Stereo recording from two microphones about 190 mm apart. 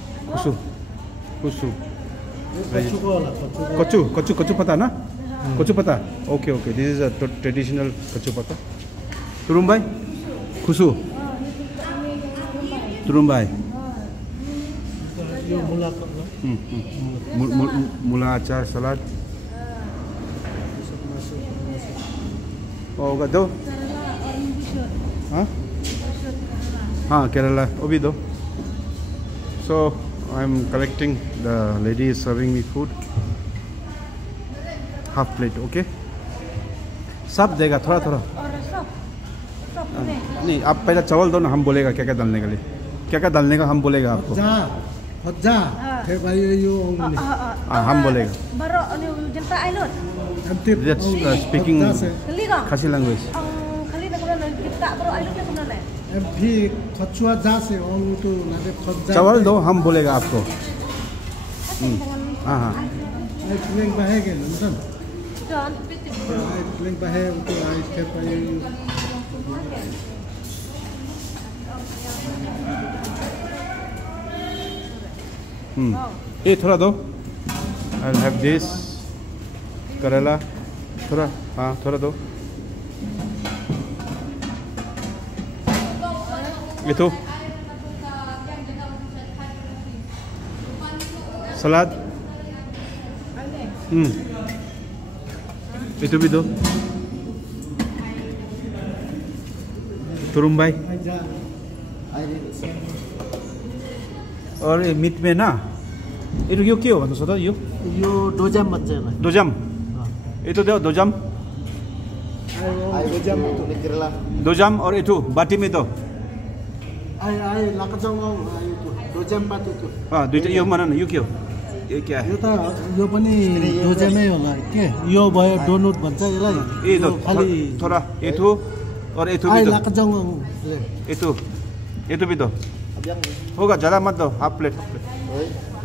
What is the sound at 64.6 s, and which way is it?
Speech, 70° left (ahead or behind).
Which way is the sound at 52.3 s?
5° left (ahead or behind).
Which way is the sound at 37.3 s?
20° left (ahead or behind).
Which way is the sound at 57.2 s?
50° left (ahead or behind).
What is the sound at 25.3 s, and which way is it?
Speech, 35° left (ahead or behind).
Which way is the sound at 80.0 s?
10° left (ahead or behind).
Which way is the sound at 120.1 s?
Centre (ahead or behind).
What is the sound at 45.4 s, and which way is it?
Speech, 60° left (ahead or behind).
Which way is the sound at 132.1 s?
5° left (ahead or behind).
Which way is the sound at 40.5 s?
20° left (ahead or behind).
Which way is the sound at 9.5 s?
10° right (ahead or behind).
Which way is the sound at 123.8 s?
50° left (ahead or behind).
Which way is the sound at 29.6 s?
5° left (ahead or behind).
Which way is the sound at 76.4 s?
30° left (ahead or behind).